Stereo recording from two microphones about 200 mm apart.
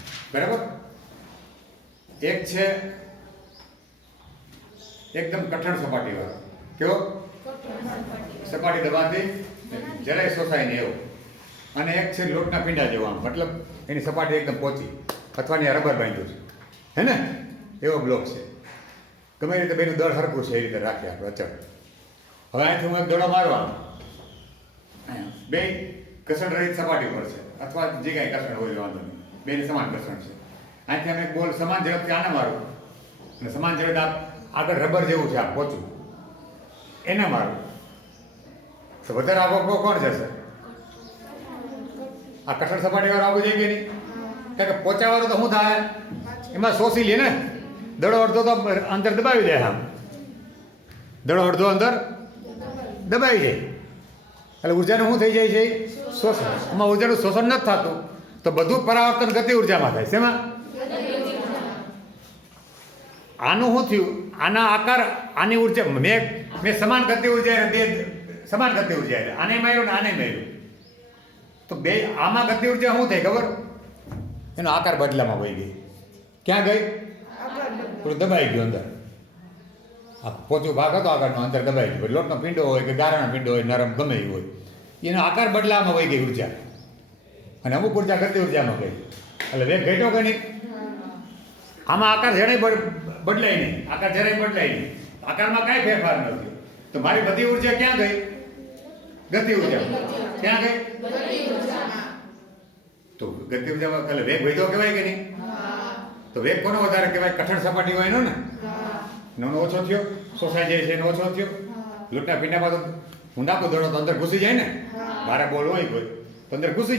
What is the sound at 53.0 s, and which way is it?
A man's voice, 15° left (ahead or behind).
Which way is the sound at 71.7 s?
10° right (ahead or behind).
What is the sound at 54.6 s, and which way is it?
A man's voice, 15° left (ahead or behind).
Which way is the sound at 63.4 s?
Centre (ahead or behind).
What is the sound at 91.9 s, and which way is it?
Speech, 5° left (ahead or behind).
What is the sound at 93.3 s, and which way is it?
A man's voice, 25° right (ahead or behind).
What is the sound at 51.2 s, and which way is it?
A man's voice, centre (ahead or behind).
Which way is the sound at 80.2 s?
35° left (ahead or behind).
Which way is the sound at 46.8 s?
Centre (ahead or behind).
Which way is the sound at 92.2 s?
15° right (ahead or behind).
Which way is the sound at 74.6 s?
20° left (ahead or behind).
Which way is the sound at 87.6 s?
30° left (ahead or behind).